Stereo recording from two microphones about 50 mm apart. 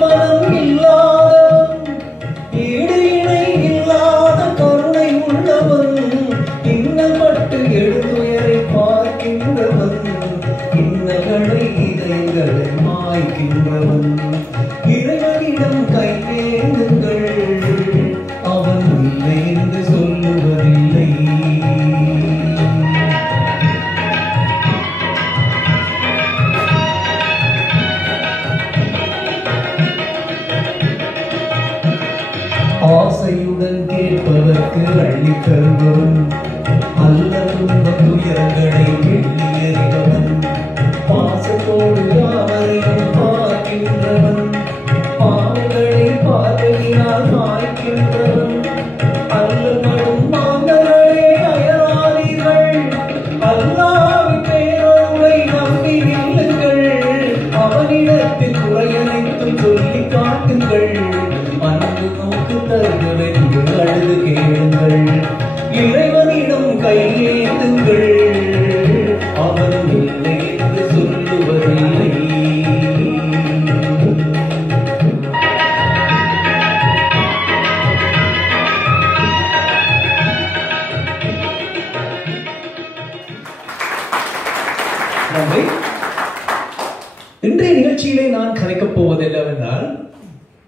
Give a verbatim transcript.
இறைவனிடம் கையேந்துங்கள், அவன் இல்லை என்று சொல்லுவதில்லை. ஆசையுடன் கேட்பதற்கு அள்ளி தருபவன், அல்ல துன்ப துயரங்களை வெள்ளி எறிபவன், பாசத்தோடு யாவரையும் பார்க்கின்றவன், பாவங்களை பார்வையினால் மாய்க்கின்றவன், அல்லங்களும் மாந்தர்களே அயராதீர்கள், அல்லாஹ்வின் பேரருளை நம்பி நில்லுங்கள், அவனிடத்தில் குறையனைத்தும் சொல்லி காட்டுங்கள், அன்பு நோக்கு தருவதென்று அழுது கேளுங்கள், இறைவனிடம் கையேந்துங்கள், அவன் இல்லை என்று சொல்லுவதில்லை. இன்றைய நிகழ்ச்சியிலே நான் கலைக்கப் போவது என்னவென்றால்,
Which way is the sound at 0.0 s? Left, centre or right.
Right.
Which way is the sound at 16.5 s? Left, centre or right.
Left.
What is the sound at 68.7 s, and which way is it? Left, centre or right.
Music, right.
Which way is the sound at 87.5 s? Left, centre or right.
Right.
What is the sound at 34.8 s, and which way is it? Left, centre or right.
Music, right.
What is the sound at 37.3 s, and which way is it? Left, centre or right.
Tabla, right.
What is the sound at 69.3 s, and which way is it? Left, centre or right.
Tabla, right.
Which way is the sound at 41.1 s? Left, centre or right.
Right.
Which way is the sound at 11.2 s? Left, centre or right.
Left.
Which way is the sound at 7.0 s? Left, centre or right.
Left.